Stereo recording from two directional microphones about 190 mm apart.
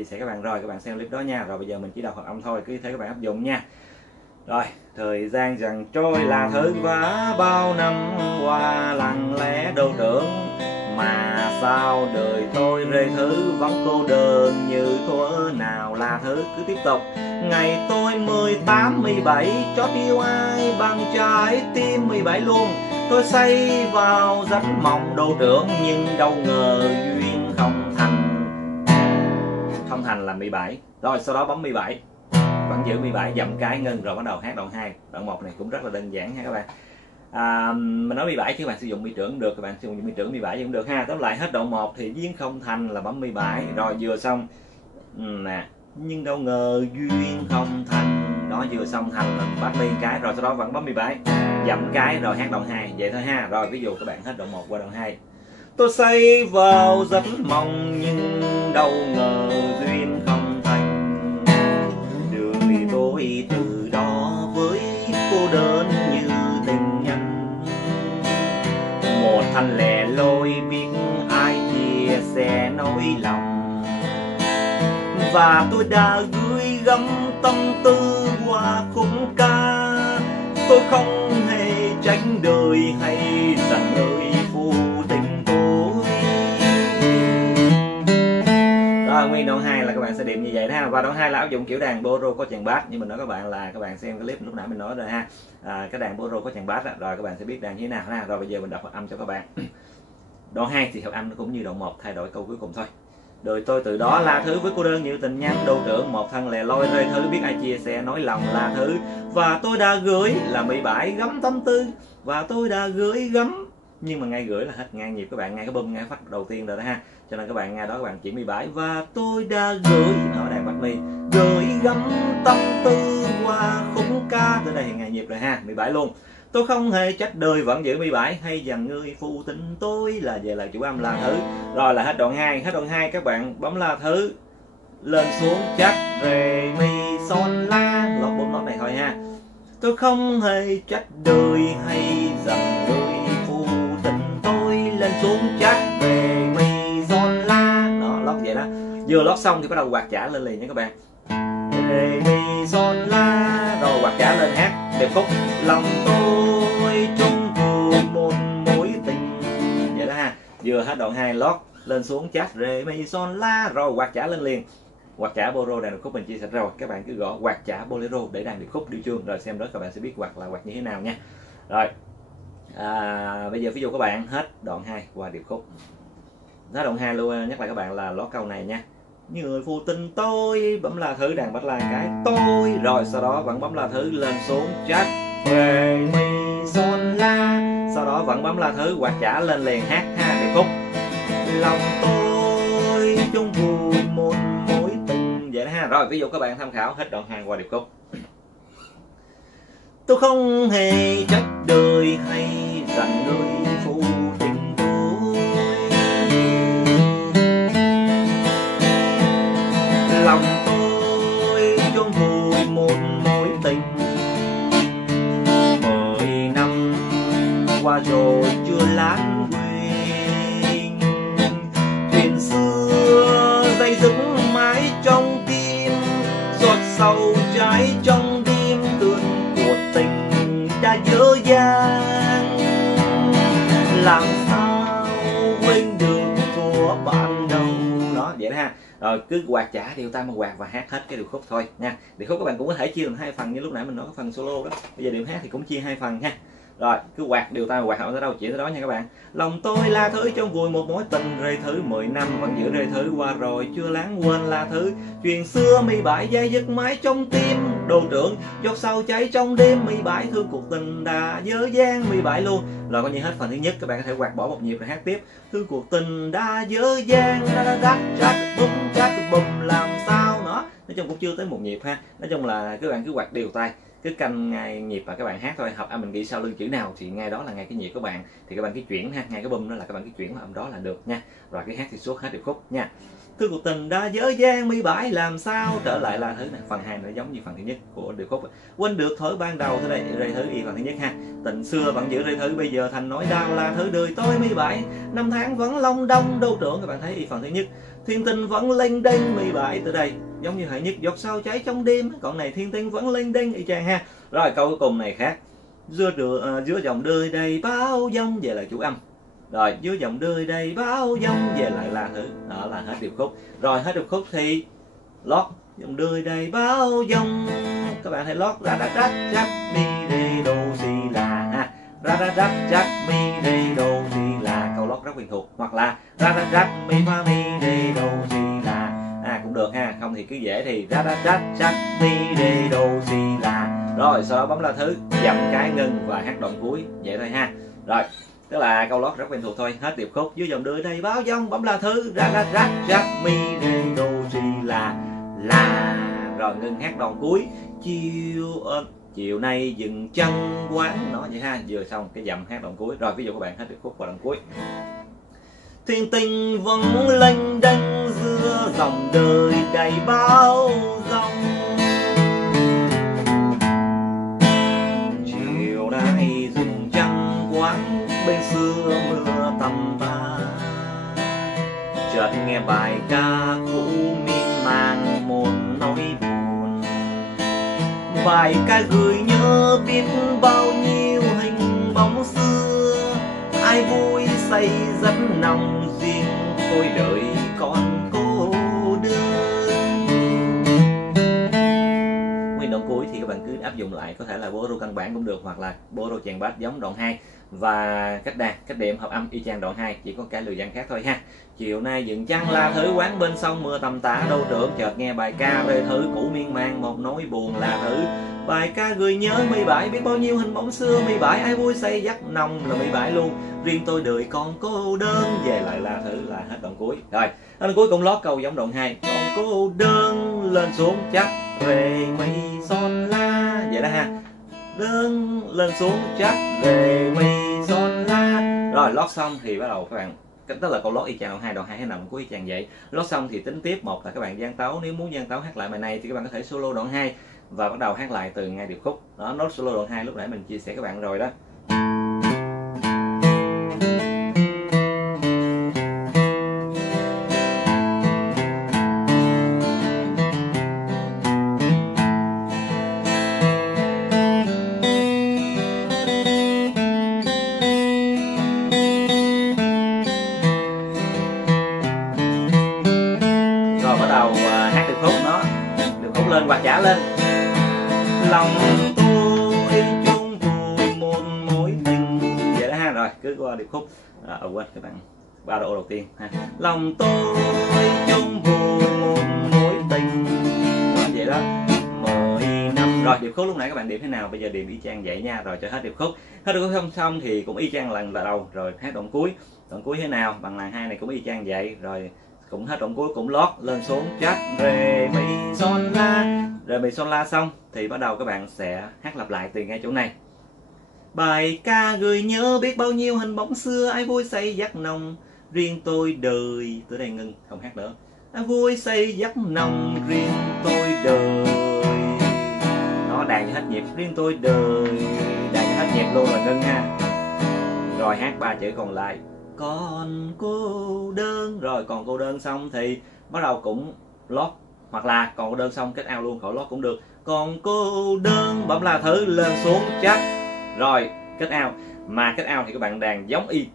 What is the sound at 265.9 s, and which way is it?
Speech, 15° left (ahead or behind).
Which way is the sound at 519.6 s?
10° left (ahead or behind).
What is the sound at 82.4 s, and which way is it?
Music, 15° left (ahead or behind).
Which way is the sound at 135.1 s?
15° left (ahead or behind).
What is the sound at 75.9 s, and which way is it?
Music, 15° left (ahead or behind).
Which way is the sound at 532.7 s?
10° left (ahead or behind).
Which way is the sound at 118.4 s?
15° left (ahead or behind).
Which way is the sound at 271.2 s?
15° left (ahead or behind).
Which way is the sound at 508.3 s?
10° left (ahead or behind).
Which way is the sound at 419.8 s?
15° left (ahead or behind).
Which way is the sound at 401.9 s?
15° left (ahead or behind).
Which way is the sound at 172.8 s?
10° left (ahead or behind).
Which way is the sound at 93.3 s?
15° left (ahead or behind).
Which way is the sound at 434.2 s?
10° left (ahead or behind).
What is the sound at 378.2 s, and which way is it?
Music, 10° left (ahead or behind).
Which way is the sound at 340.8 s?
10° left (ahead or behind).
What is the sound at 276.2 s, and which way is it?
Speech, 10° left (ahead or behind).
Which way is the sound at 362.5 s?
15° left (ahead or behind).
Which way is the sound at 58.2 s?
15° left (ahead or behind).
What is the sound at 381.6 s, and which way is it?
Music, 10° left (ahead or behind).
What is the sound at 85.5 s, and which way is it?
Music, 15° left (ahead or behind).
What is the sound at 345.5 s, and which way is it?
Music, 10° left (ahead or behind).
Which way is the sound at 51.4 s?
10° left (ahead or behind).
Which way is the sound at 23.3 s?
15° left (ahead or behind).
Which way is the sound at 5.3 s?
15° left (ahead or behind).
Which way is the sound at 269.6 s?
5° left (ahead or behind).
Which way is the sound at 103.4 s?
15° left (ahead or behind).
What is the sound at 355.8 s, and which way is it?
Music, 10° left (ahead or behind).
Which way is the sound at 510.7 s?
10° left (ahead or behind).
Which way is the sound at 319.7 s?
15° left (ahead or behind).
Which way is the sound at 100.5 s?
15° left (ahead or behind).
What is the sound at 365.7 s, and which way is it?
Music, 10° left (ahead or behind).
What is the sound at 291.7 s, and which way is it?
A man's voice, 15° left (ahead or behind).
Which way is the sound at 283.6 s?
10° left (ahead or behind).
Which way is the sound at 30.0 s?
10° left (ahead or behind).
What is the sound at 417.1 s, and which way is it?
Speech, 10° left (ahead or behind).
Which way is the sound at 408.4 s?
15° left (ahead or behind).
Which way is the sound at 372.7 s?
10° left (ahead or behind).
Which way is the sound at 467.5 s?
10° left (ahead or behind).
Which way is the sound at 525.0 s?
10° left (ahead or behind).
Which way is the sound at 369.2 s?
10° left (ahead or behind).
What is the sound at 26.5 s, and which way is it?
Music, 15° left (ahead or behind).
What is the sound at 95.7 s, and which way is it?
Music, 15° left (ahead or behind).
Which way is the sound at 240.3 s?
15° left (ahead or behind).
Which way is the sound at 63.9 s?
10° left (ahead or behind).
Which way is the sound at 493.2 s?
10° left (ahead or behind).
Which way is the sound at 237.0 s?
10° left (ahead or behind).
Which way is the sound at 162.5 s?
15° left (ahead or behind).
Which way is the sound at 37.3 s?
15° left (ahead or behind).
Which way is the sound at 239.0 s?
15° left (ahead or behind).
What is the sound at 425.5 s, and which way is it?
Speech, 10° left (ahead or behind).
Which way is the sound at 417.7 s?
10° left (ahead or behind).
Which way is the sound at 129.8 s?
15° left (ahead or behind).